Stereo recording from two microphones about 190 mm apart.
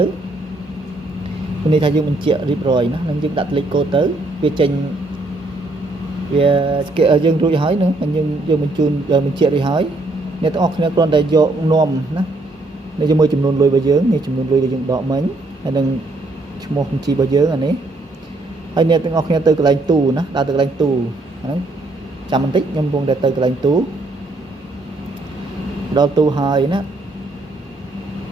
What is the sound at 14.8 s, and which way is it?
A man's voice, 20° right (ahead or behind).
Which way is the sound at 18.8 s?
25° right (ahead or behind).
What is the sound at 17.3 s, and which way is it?
A man's voice, 20° right (ahead or behind).